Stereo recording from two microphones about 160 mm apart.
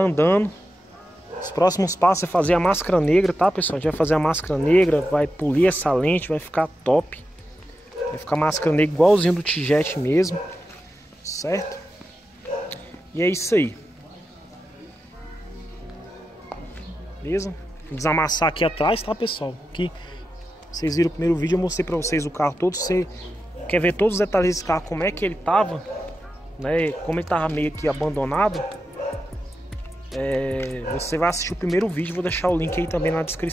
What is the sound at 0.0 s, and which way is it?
Speech, 15° left (ahead or behind).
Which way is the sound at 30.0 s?
5° left (ahead or behind).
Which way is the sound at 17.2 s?
20° left (ahead or behind).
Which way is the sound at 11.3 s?
20° left (ahead or behind).